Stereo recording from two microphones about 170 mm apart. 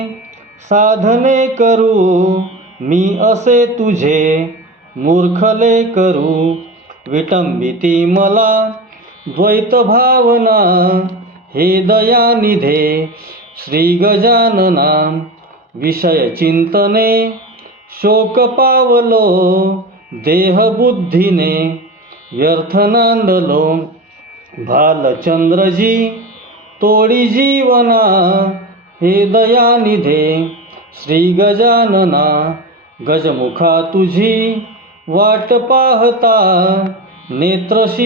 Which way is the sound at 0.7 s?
45° right (ahead or behind).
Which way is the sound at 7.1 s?
50° right (ahead or behind).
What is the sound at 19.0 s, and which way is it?
Mantra, 60° right (ahead or behind).